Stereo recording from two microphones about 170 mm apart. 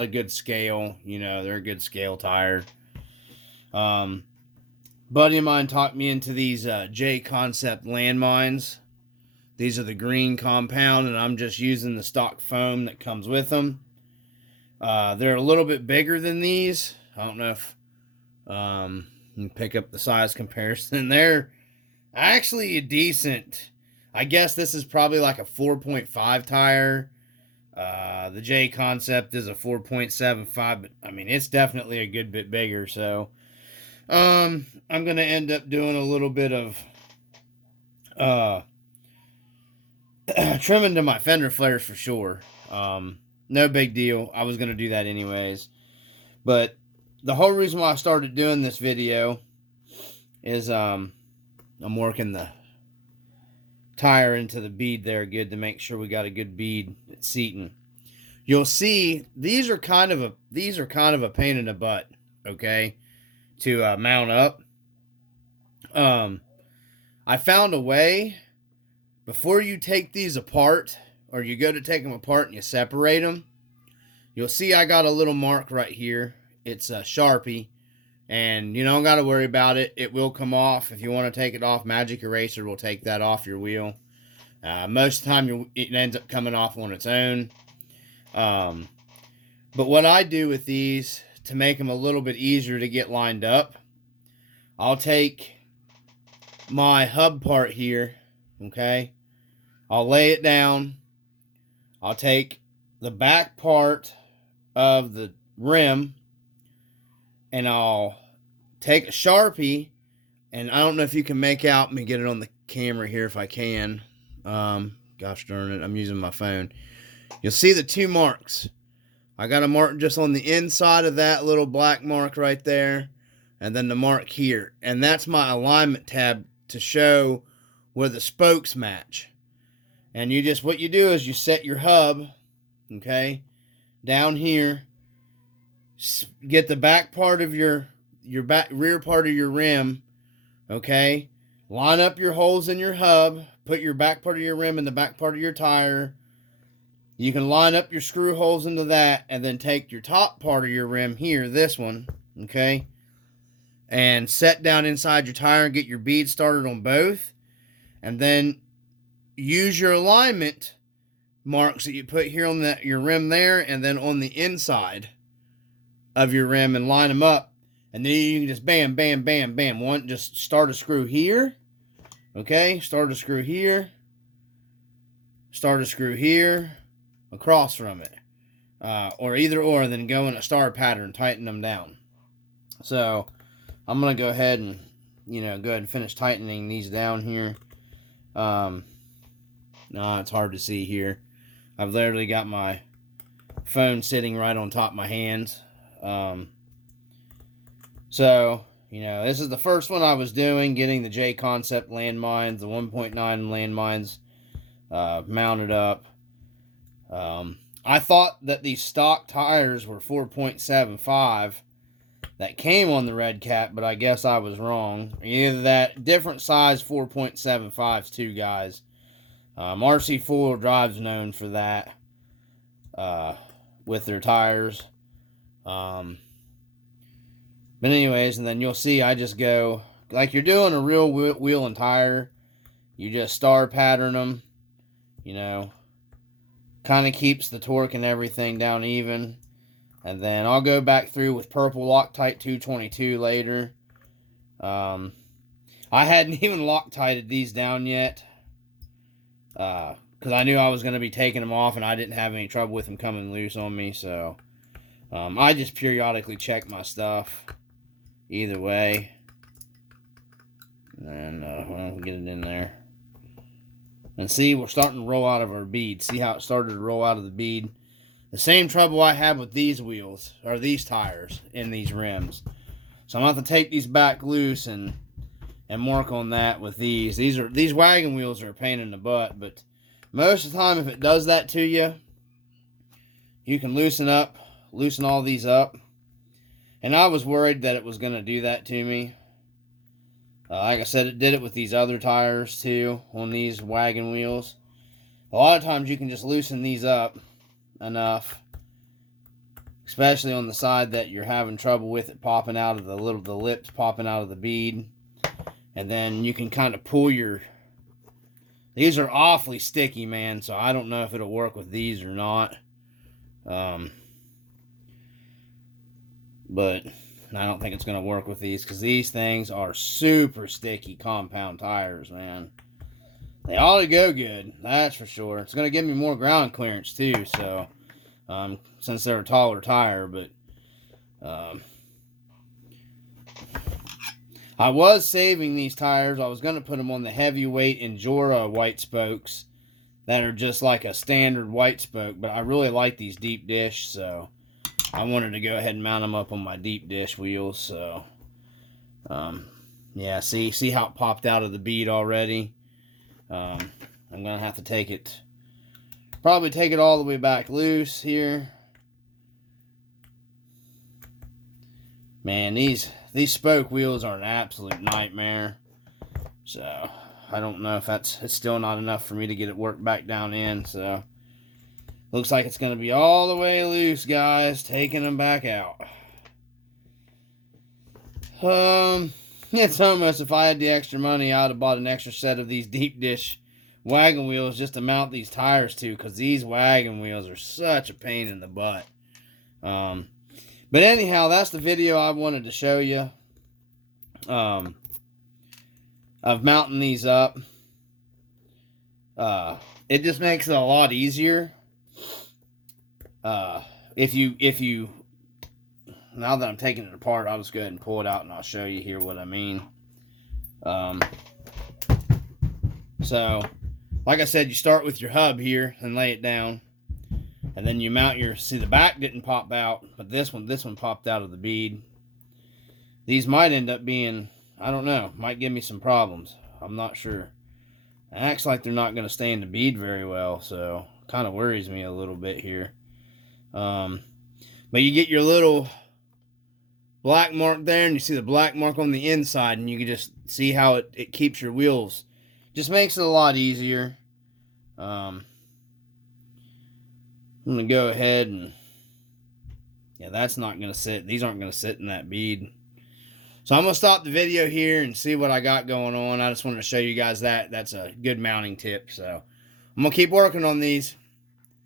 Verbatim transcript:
a good scale. You know, they're a good scale tire. Um, buddy of mine talked me into these uh, J Concept landmines. These are the green compound, and I'm just using the stock foam that comes with them. Uh, they're a little bit bigger than these. I don't know if um, you can pick up the size comparison. They're actually a decent. I guess this is probably like a four point five tire. Uh, the J Concept is a four point seven five, but I mean, it's definitely a good bit bigger. So um, I'm going to end up doing a little bit of uh, trimming to my fender flares for sure. Um, no big deal. I was going to do that anyways. But the whole reason why I started doing this video is um, I'm working the tire into the bead there good to make sure we got a good bead at seating. You'll see these are kind of a these are kind of a pain in the butt, okay, to uh, mount up. Um, I found a way before you take these apart, or you go to take them apart and you separate them. You'll see I got a little mark right here. It's a Sharpie, and you don't got to worry about it. It will come off. If you want to take it off, Magic Eraser will take that off your wheel. Uh, most of the time, you, it ends up coming off on its own. Um, but what I do with these to make them a little bit easier to get lined up, I'll take my hub part here, okay? I'll lay it down. I'll take the back part of the rim, and I'll take a Sharpie, and I don't know if you can make out, let me get it on the camera here if I can. Um, gosh darn it, I'm using my phone. You'll see the two marks. I got a mark just on the inside of that little black mark right there, and then the mark here. And that's my alignment tab to show where the spokes match. And you just, what you do is you set your hub, okay, down here, get the back part of your your back rear part of your rim, okay, line up your holes in your hub, put your back part of your rim in the back part of your tire. You can line up your screw holes into that, and then take your top part of your rim here, this one, okay, and set down inside your tire and get your bead started on both, and then use your alignment marks that you put here on the, your rim there, and then on the inside of your rim, and line them up. And then you can just bam, bam, bam, bam. One, just start a screw here. Okay, start a screw here. Start a screw here. Across from it. Uh, or either or, then go in a star pattern, tighten them down. So, I'm going to go ahead and, you know, go ahead and finish tightening these down here. Um, nah, it's hard to see here. I've literally got my phone sitting right on top of my hands. Um, so, you know, this is the first one I was doing, getting the J Concept landmines, the one point nine landmines uh, mounted up. Um, I thought that these stock tires were four point seven five that came on the Red Cat, but I guess I was wrong. Either that, different size four point seven fives too, guys. Um, R C four-wheel drive's known for that uh, with their tires. Um, but anyways, and then you'll see I just go, like you're doing a real wheel and tire, you just star pattern them, you know, kind of keeps the torque and everything down even. And then I'll go back through with purple Loctite two twenty-two later, Um, I hadn't even Loctited these down yet. Uh, because I knew I was going to be taking them off and I didn't have any trouble with them coming loose on me. So, um, I just periodically check my stuff either way. And, uh, well, get it in there. And see, we're starting to roll out of our bead. See how it started to roll out of the bead? The same trouble I had with these wheels, or these tires, in these rims. So I'm going to have to take these back loose and and work on that with these. These are these wagon wheels are a pain in the butt, but most of the time if it does that to you, you can loosen up, loosen all these up. And I was worried that it was going to do that to me. Uh, like I said, it did it with these other tires too, on these wagon wheels. A lot of times you can just loosen these up enough, especially on the side that you're having trouble with it popping out of the little, the lips popping out of the bead. And then you can kind of pull your, these are awfully sticky, man, so I don't know if it'll work with these or not. Um, but I don't think it's going to work with these, because these things are super sticky compound tires, man. They ought to go good, that's for sure. It's going to give me more ground clearance, too, so, um, since they're a taller tire, but, um, I was saving these tires. I was going to put them on the heavyweight Injora white spokes that are just like a standard white spoke, but I really like these deep dish, so I wanted to go ahead and mount them up on my deep dish wheels. So, um, yeah, see, see how it popped out of the bead already? Um, I'm going to have to take it, probably take it all the way back loose here. Man, these, these spoke wheels are an absolute nightmare. So, I don't know if that's, it's still not enough for me to get it worked back down in, so looks like it's going to be all the way loose, guys. Taking them back out. Um, it's almost, if I had the extra money, I would have bought an extra set of these deep dish wagon wheels just to mount these tires to, because these wagon wheels are such a pain in the butt. Um, but anyhow, that's the video I wanted to show you. Um, of mounting these up. Uh, it just makes it a lot easier. Uh, if you, if you, now that I'm taking it apart, I'll just go ahead and pull it out and I'll show you here what I mean. Um, so, like I said, you start with your hub here and lay it down. And then you mount your, see the back didn't pop out, but this one, this one popped out of the bead. These might end up being, I don't know, might give me some problems. I'm not sure. It acts like they're not going to stay in the bead very well, so kind of worries me a little bit here. Um, but you get your little black mark there, and you see the black mark on the inside, and you can just see how it, it keeps your wheels. Just makes it a lot easier. Um, I'm going to go ahead and, yeah, that's not going to sit. These aren't going to sit in that bead. So I'm going to stop the video here and see what I got going on. I just wanted to show you guys that. That's a good mounting tip. So I'm going to keep working on these.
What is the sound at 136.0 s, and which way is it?
Speech, 45° right (ahead or behind).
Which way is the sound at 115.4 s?
55° right (ahead or behind).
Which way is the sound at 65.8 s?
55° right (ahead or behind).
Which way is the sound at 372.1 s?
35° right (ahead or behind).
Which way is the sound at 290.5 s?
35° right (ahead or behind).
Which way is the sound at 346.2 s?
35° right (ahead or behind).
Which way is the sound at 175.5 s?
50° right (ahead or behind).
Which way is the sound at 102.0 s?
45° right (ahead or behind).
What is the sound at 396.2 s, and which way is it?
Speech, 35° right (ahead or behind).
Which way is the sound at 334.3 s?
40° right (ahead or behind).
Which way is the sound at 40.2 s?
45° right (ahead or behind).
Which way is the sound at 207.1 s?
40° right (ahead or behind).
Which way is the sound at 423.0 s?
35° right (ahead or behind).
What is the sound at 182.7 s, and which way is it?
Speech, 30° right (ahead or behind).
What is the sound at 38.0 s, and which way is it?
Speech, 50° right (ahead or behind).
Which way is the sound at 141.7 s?
40° right (ahead or behind).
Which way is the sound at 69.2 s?
50° right (ahead or behind).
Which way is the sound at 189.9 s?
40° right (ahead or behind).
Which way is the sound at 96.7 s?
50° right (ahead or behind).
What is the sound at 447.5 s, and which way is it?
Speech, 35° right (ahead or behind).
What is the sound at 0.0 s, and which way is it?
Speech, 35° right (ahead or behind).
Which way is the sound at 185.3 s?
30° right (ahead or behind).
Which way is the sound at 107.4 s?
40° right (ahead or behind).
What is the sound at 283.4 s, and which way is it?
Speech, 40° right (ahead or behind).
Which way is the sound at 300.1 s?
30° right (ahead or behind).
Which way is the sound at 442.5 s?
35° right (ahead or behind).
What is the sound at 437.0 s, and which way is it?
Speech, 45° right (ahead or behind).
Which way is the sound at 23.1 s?
55° right (ahead or behind).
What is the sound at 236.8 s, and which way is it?
Speech, 40° right (ahead or behind).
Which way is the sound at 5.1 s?
35° right (ahead or behind).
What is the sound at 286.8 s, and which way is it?
Speech, 40° right (ahead or behind).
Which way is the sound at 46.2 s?
35° right (ahead or behind).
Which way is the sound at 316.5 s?
45° right (ahead or behind).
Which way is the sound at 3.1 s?
40° right (ahead or behind).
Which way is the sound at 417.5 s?
40° right (ahead or behind).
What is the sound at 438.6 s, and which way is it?
Speech, 45° right (ahead or behind).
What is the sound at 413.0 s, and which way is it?
Speech, 35° right (ahead or behind).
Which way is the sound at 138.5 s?
50° right (ahead or behind).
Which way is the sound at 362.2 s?
30° right (ahead or behind).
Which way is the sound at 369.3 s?
25° right (ahead or behind).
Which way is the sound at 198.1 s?
40° right (ahead or behind).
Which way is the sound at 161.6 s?
50° right (ahead or behind).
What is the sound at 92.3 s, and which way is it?
Speech, 50° right (ahead or behind).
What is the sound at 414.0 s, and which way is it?
Speech, 45° right (ahead or behind).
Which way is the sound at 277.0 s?
40° right (ahead or behind).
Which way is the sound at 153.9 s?
60° right (ahead or behind).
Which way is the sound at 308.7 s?
40° right (ahead or behind).